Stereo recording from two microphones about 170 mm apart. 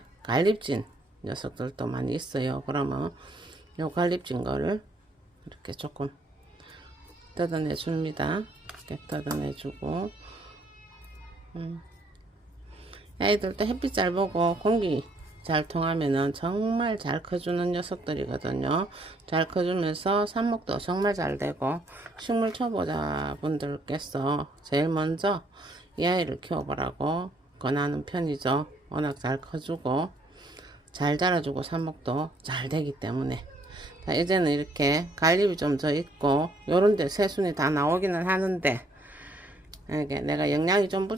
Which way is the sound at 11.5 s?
35° right (ahead or behind).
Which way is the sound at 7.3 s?
30° right (ahead or behind).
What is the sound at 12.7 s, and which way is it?
Speech, 35° right (ahead or behind).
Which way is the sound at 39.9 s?
20° right (ahead or behind).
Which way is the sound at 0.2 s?
25° right (ahead or behind).